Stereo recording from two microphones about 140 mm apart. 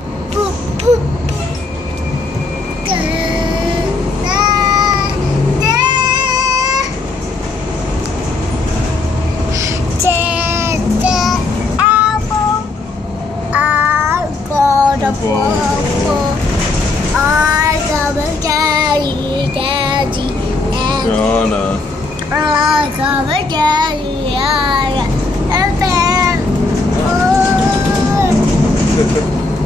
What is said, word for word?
I got a daddy, daddy, and Donna. I got a daddy, and then.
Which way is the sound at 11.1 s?
5° right (ahead or behind).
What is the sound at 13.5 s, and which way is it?
Child singing, 10° right (ahead or behind).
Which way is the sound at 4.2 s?
30° right (ahead or behind).